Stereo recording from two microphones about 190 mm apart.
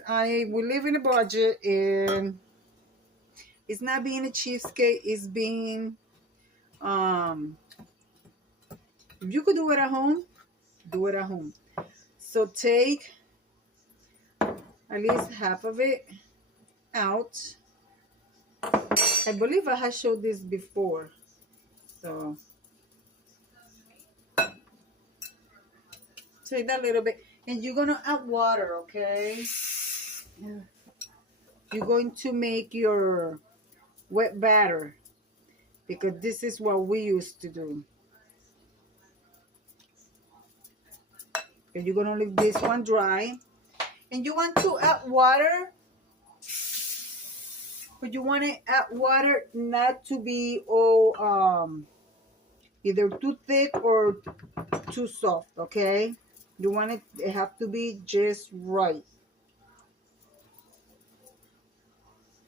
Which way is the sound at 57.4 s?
35° right (ahead or behind).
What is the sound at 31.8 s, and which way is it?
Speech, 45° right (ahead or behind).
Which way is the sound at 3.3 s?
50° right (ahead or behind).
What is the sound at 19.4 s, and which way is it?
Speech, 50° right (ahead or behind).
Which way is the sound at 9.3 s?
40° right (ahead or behind).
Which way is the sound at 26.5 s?
50° right (ahead or behind).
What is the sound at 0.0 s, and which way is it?
Speech, 55° right (ahead or behind).